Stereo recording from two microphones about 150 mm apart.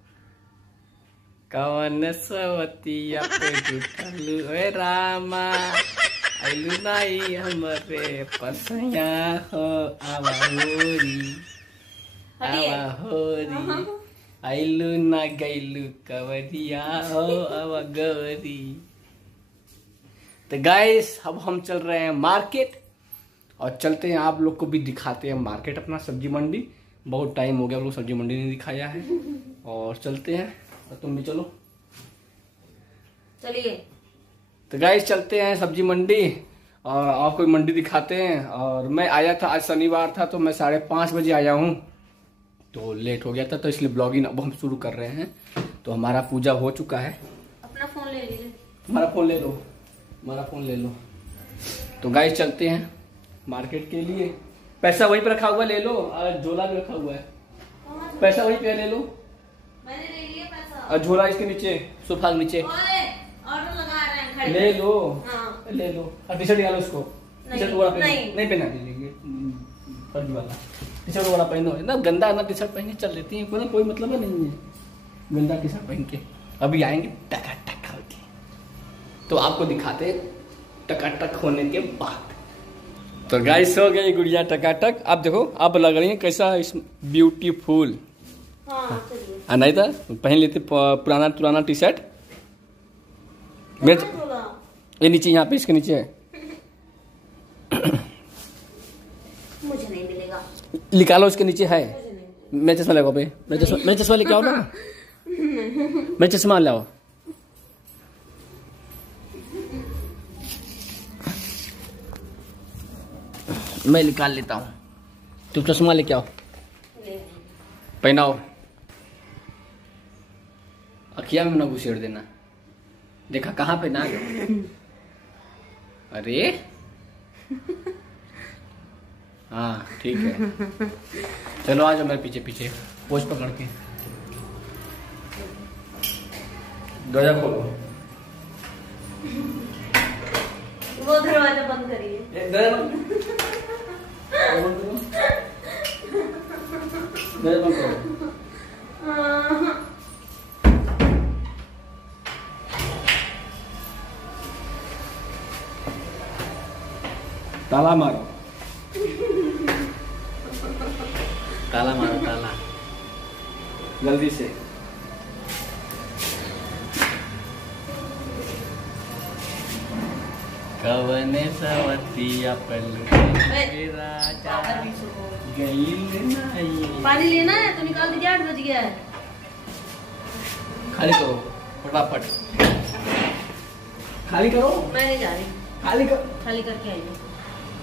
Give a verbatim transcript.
Kawan सवती पे जुटलू ए रामा आइलू नाई हमरे पसया हो आवा होरी आवा होरी आइलू ना गइलू कवरिया हो आवा गौरी। तो गाइस अब हम चल रहे हैं मार्केट और चलते हैं आप लोग को भी दिखाते हैं मार्केट अपना सब्जी मंडी। बहुत टाइम हो गया लोग सब्जी मंडी नहीं दिखाया है और चलते हैं और तुम भी चलो चलिए। तो गाइस चलते हैं सब्जी मंडी और आपको मंडी दिखाते हैं। और मैं आया था आज शनिवार था तो मैं साढ़े पाँच बजे आया हूँ तो लेट हो गया था तो इसलिए ब्लॉगिंग अब हम शुरू कर रहे हैं। तो हमारा पूजा हो चुका है। अपना फोन ले लीजिए। हमारा फोन ले लो हमारा फोन ले लो। तो गाइस चलते हैं मार्केट के लिए। पैसा वहीं पे रखा हुआ ले लो और झोला भी रखा हुआ है। पैसा वहीं पे ले लो। मैंने ले लिया पैसा और झोला इसके नीचे सोफा के नीचे ऑर्डर लगा रहे हैं। ले लो हाँ। ले लो और टी शर्ट निकालो उसको। टी शर्ट वाला नहीं, नहीं पहना दीजिए फर्जी वाला टी शर्ट वाला पहनो। ना गंदा ना टी शर्ट पहन के चल लेती है कोई कोई मतलब नहीं है गंदा टी शर्ट पहन के। अभी आएंगे टका टक होके तो आपको दिखाते टका टक होने के बाद। तो गाइस हो गई गुड़िया टकाटक। आप देखो आप लग रही है कैसा इस ब्यूटीफुल। हाँ नहीं था पहन लेते पुराना पुराना टी शर्ट ये नीचे यहाँ पे इसके नीचे है। मुझे नहीं मिलेगा निकालो इसके नीचे है। मैं चश्मा लगाओ पे मैं चश्मा मैं चश्मा लेके आओ ना मैं चश्मा लाओ। मैं निकाल लेता हूँ तुम चश्मा लेके आओ पहनाओ। अखिया में ना घुसेड़ देना। देखा कहाँ पे ना अरे हाँ ठीक है चलो आ जाओ मेरे पीछे पीछे पोज पकड़ के दरवाजा खोलो। वो दरवाजा बंद करिए। ताला मारो ताला मारो ताला जल्दी से। कवने सवतिया पानी लेना है तो निकाल दीजिए। आठ बज गया है। खाली करो फटाफट खाली करो। मैं नहीं जा रही खाली कर खाली करके आइए।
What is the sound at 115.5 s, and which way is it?
Speech, 35° left (ahead or behind).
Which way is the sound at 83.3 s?
Centre (ahead or behind).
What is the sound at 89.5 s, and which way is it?
A man's voice, centre (ahead or behind).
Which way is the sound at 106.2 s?
15° left (ahead or behind).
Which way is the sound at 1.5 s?
10° left (ahead or behind).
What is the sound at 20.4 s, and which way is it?
Speech, centre (ahead or behind).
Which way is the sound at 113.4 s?
20° left (ahead or behind).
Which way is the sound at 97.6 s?
10° left (ahead or behind).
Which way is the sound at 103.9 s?
50° left (ahead or behind).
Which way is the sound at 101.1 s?
15° left (ahead or behind).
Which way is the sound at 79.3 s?
Centre (ahead or behind).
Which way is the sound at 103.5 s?
35° left (ahead or behind).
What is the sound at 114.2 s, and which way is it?
Speech, centre (ahead or behind).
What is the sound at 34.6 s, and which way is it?
Speech, 5° left (ahead or behind).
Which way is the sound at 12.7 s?
Centre (ahead or behind).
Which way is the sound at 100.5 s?
20° left (ahead or behind).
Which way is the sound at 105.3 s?
Centre (ahead or behind).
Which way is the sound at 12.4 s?
10° right (ahead or behind).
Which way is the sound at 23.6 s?
Centre (ahead or behind).